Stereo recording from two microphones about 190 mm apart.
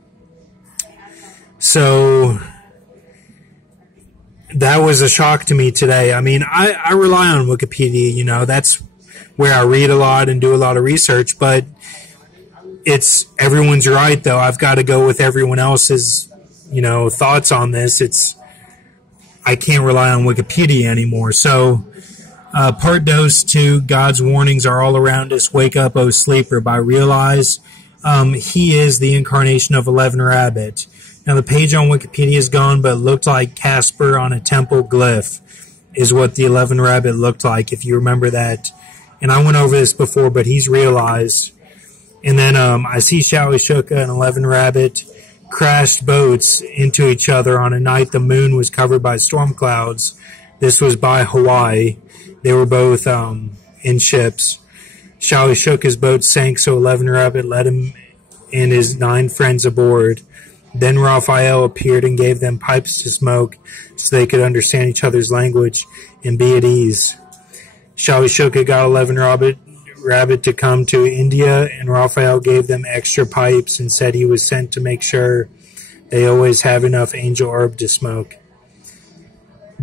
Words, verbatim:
So that was a shock to me today. I mean, I, I rely on Wikipedia, you know, that's where I read a lot and do a lot of research, but it's everyone's right, though. I've got to go with everyone else's, you know, thoughts on this. It's I can't rely on Wikipedia anymore. So uh, part dose two, God's warnings are all around us. Wake up, O sleeper, by realize um, he is the incarnation of Eleven Rabbit. Now, the page on Wikipedia is gone, but it looked like Casper on a temple glyph is what the Eleven Rabbit looked like, if you remember that. And I went over this before, but he's realized. And then um, I see Shaui Shuka and Eleven Rabbit crashed boats into each other on a night the moon was covered by storm clouds. This was by Hawaii. They were both um, in ships. Shaui Shuka's boat sank, so Eleven Rabbit led him and his nine friends aboard. Then Raphael appeared and gave them pipes to smoke so they could understand each other's language and be at ease. Shaui Shuka got Eleven Rabbit, Rabbit to come to India, and Raphael gave them extra pipes and said he was sent to make sure they always have enough angel herb to smoke.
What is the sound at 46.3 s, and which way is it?
Speech, 10° left (ahead or behind).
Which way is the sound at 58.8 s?
10° left (ahead or behind).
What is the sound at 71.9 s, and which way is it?
Speech, 10° left (ahead or behind).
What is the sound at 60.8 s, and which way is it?
Speech, 10° left (ahead or behind).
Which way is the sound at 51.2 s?
10° left (ahead or behind).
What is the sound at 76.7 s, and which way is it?
Speech, 50° right (ahead or behind).